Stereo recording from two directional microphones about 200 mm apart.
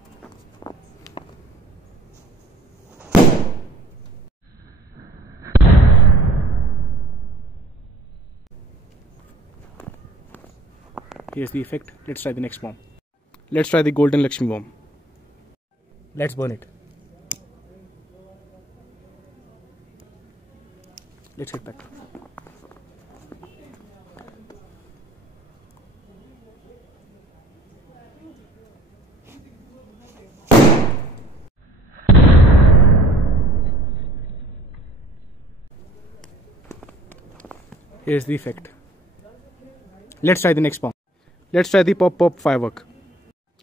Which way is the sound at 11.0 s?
Centre (ahead or behind).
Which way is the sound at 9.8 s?
10° left (ahead or behind).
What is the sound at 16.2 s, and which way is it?
Speech, 15° left (ahead or behind).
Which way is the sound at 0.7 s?
20° left (ahead or behind).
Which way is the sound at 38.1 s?
10° left (ahead or behind).